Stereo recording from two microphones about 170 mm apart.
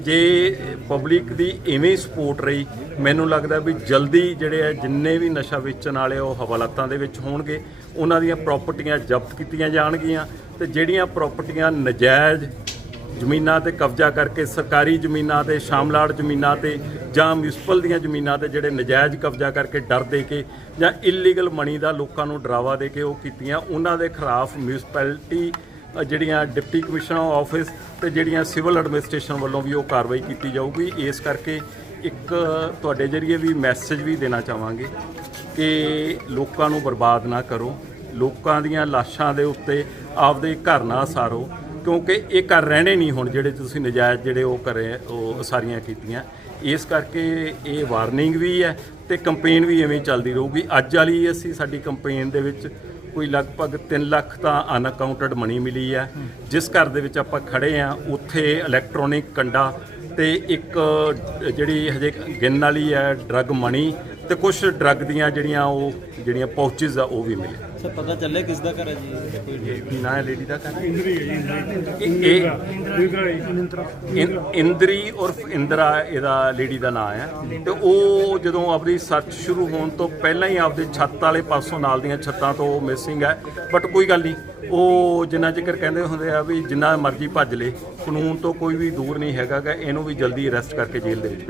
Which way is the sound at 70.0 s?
Centre (ahead or behind).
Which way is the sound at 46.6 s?
Centre (ahead or behind).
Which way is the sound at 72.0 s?
5° right (ahead or behind).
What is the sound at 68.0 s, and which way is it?
Speech, 35° left (ahead or behind).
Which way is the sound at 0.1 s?
Centre (ahead or behind).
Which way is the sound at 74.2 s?
5° right (ahead or behind).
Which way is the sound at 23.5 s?
5° right (ahead or behind).